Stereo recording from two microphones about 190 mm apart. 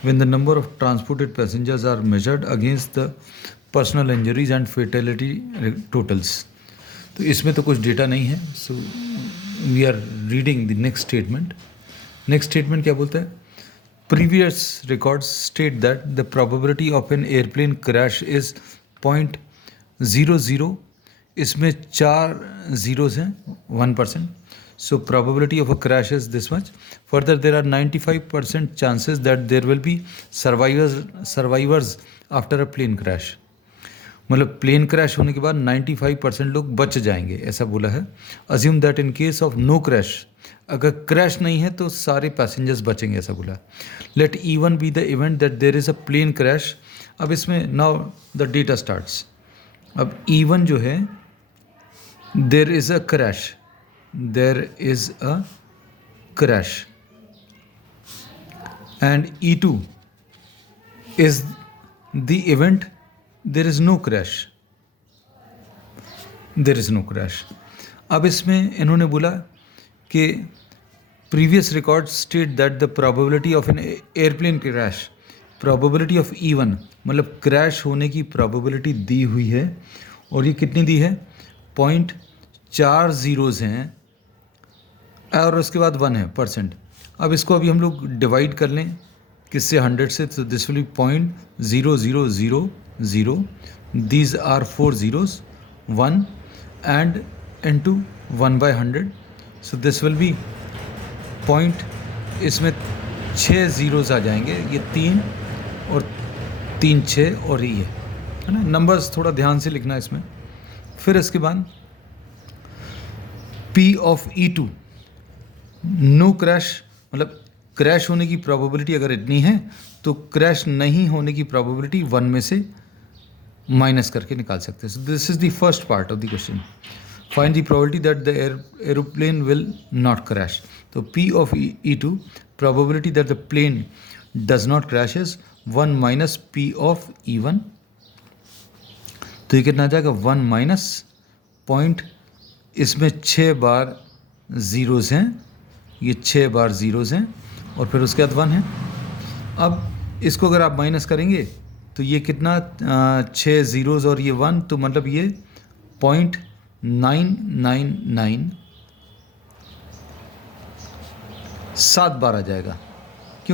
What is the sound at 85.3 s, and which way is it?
Speech, 55° left (ahead or behind).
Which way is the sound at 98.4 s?
55° left (ahead or behind).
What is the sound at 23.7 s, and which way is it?
A man's voice, 55° left (ahead or behind).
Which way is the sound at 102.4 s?
55° left (ahead or behind).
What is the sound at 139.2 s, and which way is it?
Speech, 55° left (ahead or behind).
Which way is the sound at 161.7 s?
55° left (ahead or behind).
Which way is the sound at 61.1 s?
50° left (ahead or behind).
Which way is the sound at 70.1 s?
55° left (ahead or behind).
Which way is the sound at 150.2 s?
55° left (ahead or behind).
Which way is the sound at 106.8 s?
55° left (ahead or behind).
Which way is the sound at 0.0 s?
55° left (ahead or behind).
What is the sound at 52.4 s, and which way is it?
A man's voice, 55° left (ahead or behind).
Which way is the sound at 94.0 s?
55° left (ahead or behind).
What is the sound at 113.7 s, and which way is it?
Speech, 55° left (ahead or behind).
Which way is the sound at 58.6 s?
55° left (ahead or behind).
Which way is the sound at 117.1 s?
55° left (ahead or behind).